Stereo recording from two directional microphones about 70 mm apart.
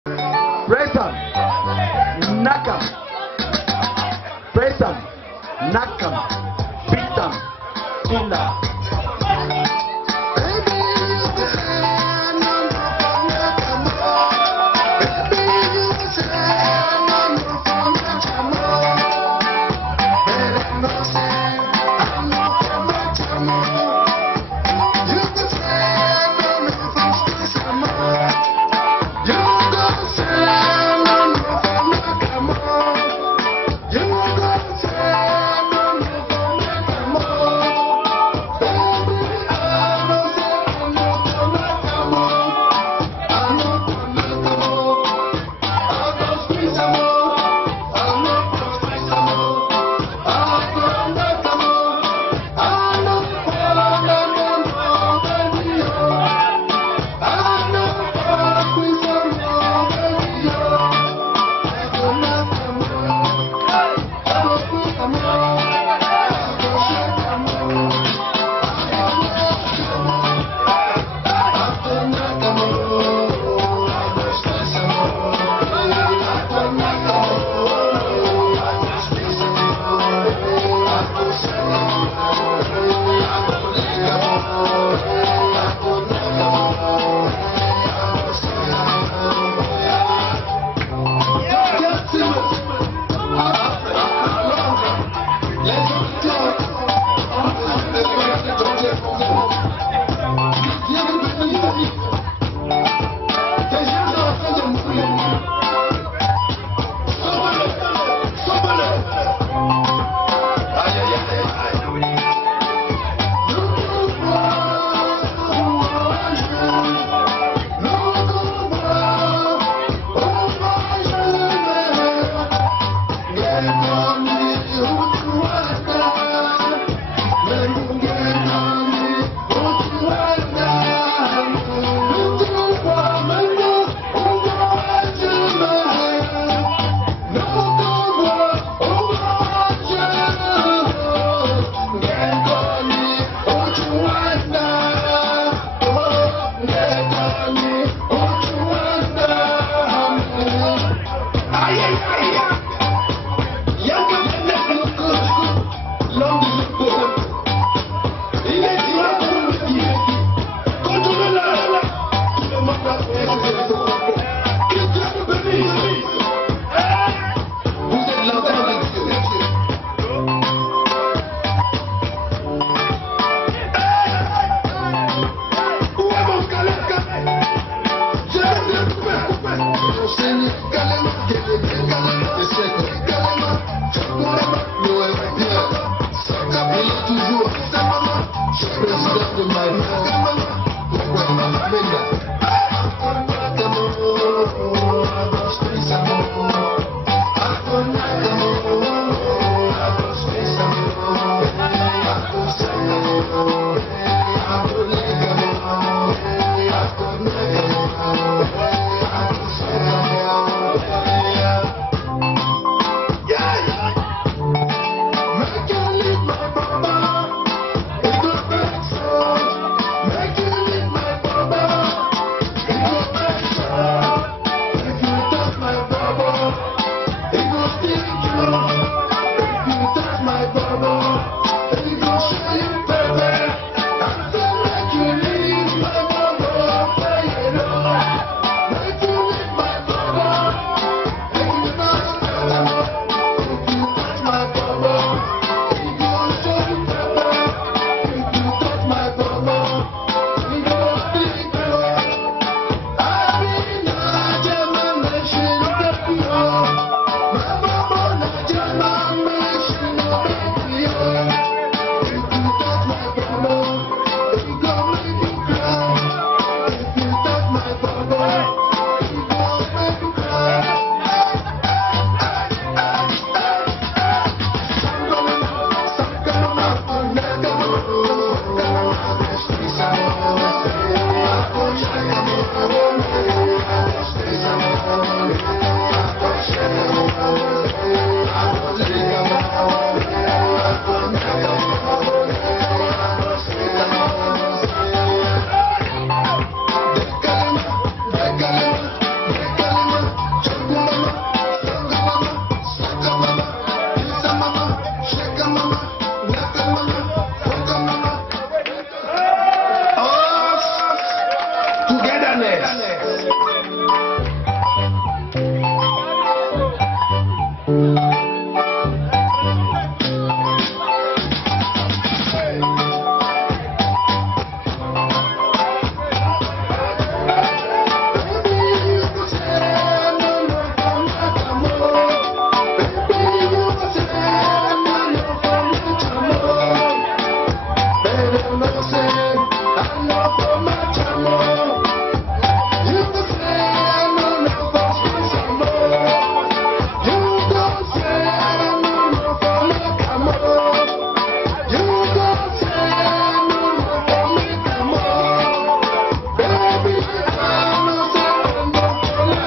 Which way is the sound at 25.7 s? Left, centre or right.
Right.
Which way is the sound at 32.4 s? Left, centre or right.
Left.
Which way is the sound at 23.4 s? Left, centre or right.
Right.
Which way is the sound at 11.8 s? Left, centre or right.
Right.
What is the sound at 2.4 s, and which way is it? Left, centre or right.
Music, right.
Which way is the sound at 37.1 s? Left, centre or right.
Left.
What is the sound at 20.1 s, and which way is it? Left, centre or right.
Music, right.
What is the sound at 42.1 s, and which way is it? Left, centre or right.
Music, left.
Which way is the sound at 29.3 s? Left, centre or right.
Right.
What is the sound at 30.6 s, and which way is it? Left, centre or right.
Music, centre.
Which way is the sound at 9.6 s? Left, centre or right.
Right.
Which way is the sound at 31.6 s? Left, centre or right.
Left.